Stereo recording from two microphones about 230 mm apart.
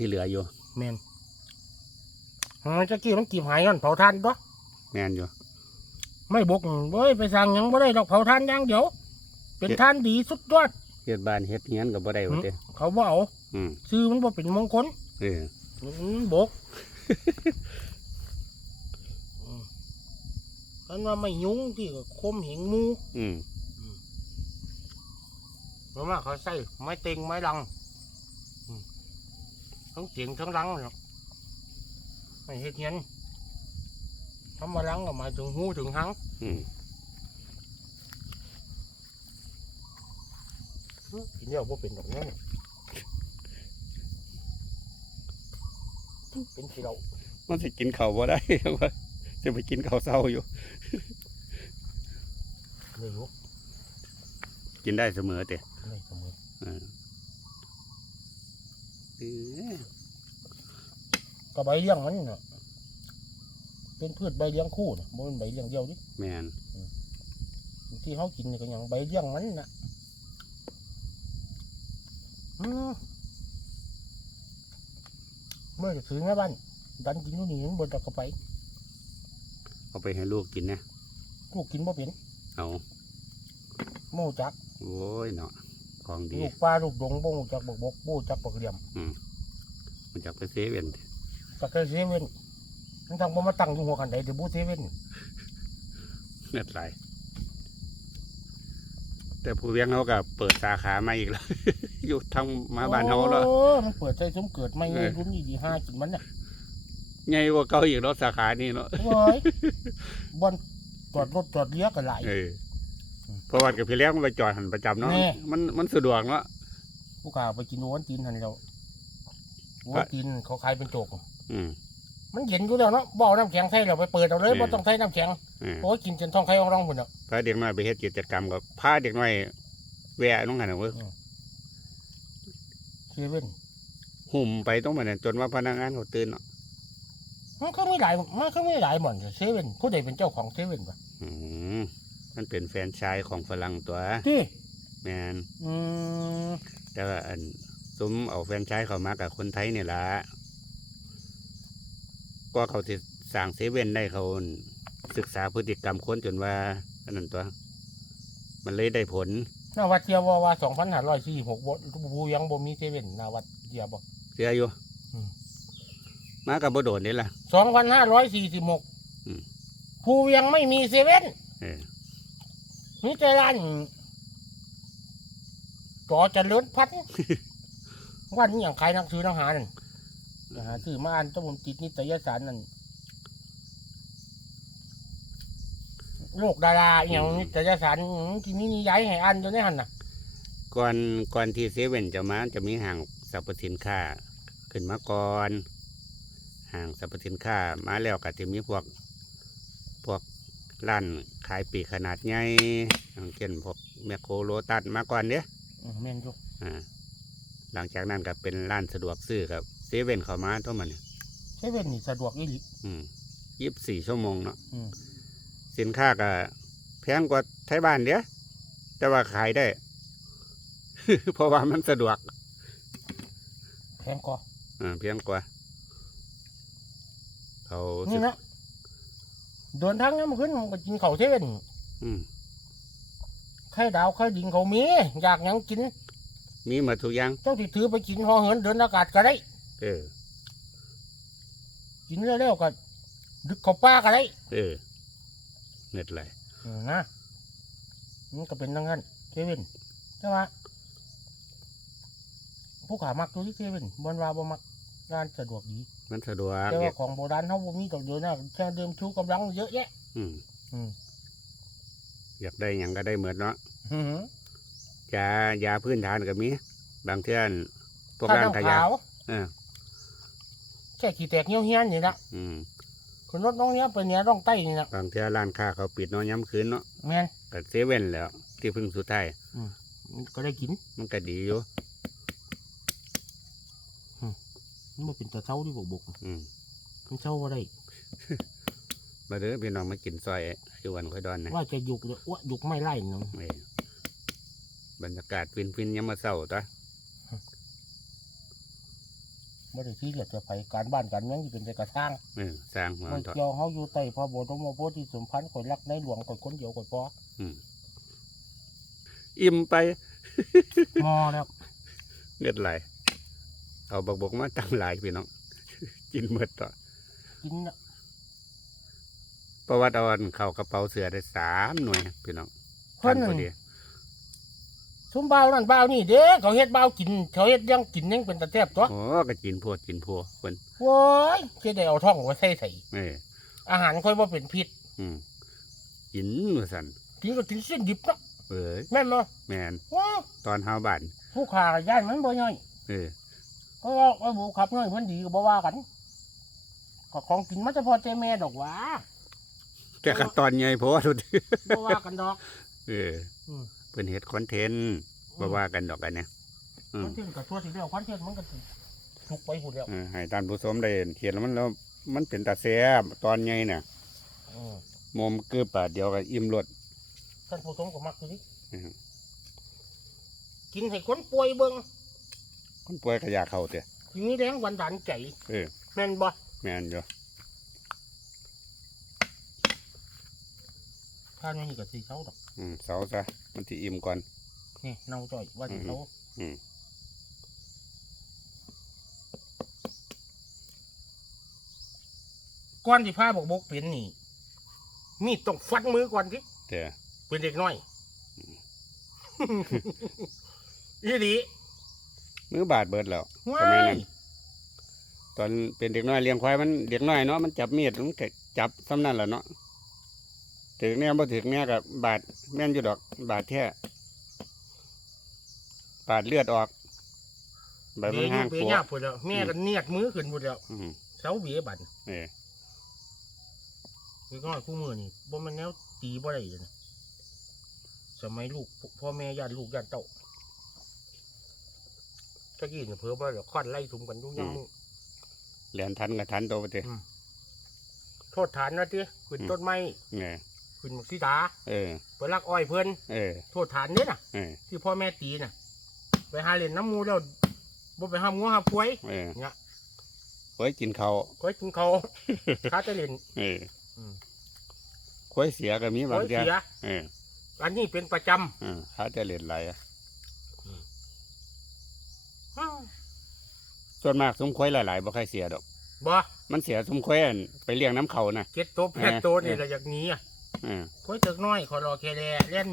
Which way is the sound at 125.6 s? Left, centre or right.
Centre.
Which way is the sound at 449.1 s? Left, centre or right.
Centre.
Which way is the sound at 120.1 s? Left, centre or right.
Centre.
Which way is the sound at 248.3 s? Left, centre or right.
Centre.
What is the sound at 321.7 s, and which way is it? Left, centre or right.
Cricket, centre.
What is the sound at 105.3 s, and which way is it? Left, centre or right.
Speech, left.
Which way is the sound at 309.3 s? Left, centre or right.
Centre.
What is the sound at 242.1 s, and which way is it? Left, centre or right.
Speech, centre.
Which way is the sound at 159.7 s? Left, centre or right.
Centre.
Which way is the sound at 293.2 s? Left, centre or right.
Centre.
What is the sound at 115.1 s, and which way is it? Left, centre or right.
Speech, centre.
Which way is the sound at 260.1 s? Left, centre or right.
Centre.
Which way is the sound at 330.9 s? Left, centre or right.
Centre.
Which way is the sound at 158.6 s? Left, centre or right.
Centre.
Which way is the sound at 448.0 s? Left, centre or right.
Centre.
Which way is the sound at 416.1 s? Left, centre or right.
Centre.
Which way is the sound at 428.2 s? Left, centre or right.
Centre.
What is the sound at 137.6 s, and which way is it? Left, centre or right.
Speech, centre.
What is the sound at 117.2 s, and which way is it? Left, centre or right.
Speech, centre.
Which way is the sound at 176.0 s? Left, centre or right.
Left.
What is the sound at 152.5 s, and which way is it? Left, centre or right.
Speech, centre.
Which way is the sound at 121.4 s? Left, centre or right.
Centre.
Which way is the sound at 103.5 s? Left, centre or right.
Left.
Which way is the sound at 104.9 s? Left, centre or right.
Centre.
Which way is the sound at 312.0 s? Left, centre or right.
Centre.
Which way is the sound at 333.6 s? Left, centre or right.
Centre.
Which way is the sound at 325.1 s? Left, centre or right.
Centre.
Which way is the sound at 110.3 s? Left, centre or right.
Centre.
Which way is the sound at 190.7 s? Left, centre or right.
Centre.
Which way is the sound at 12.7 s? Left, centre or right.
Centre.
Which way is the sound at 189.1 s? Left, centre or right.
Left.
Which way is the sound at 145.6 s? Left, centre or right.
Centre.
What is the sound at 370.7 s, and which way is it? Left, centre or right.
Speech, centre.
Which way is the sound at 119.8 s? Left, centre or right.
Centre.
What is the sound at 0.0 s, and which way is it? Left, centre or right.
Cricket, centre.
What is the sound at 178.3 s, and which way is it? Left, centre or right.
Speech, left.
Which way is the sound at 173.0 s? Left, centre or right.
Left.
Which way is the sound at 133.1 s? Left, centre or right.
Centre.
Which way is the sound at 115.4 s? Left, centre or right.
Centre.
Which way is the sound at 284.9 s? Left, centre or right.
Centre.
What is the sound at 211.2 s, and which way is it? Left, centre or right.
Speech, centre.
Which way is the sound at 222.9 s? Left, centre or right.
Centre.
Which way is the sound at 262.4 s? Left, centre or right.
Centre.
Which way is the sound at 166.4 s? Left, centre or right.
Centre.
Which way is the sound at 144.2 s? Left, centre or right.
Centre.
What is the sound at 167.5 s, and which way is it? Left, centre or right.
Speech, left.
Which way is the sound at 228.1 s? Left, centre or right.
Centre.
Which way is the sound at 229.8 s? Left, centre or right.
Centre.